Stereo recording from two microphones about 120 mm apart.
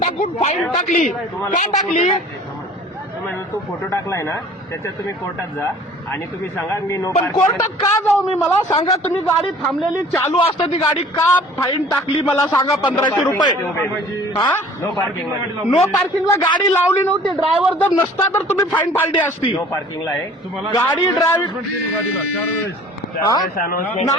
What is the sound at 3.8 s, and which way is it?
A man's voice, 25° left (ahead or behind).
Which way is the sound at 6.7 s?
25° left (ahead or behind).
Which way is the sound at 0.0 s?
75° left (ahead or behind).